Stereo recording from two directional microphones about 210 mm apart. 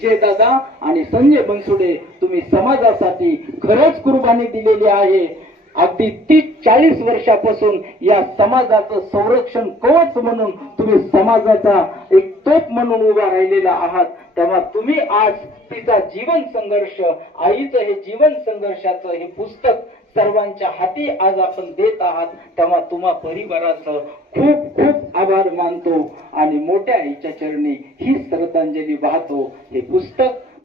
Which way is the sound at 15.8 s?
35° left (ahead or behind).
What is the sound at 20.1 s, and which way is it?
Speech, 30° left (ahead or behind).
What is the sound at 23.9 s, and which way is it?
A man's voice, 55° right (ahead or behind).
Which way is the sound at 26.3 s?
45° right (ahead or behind).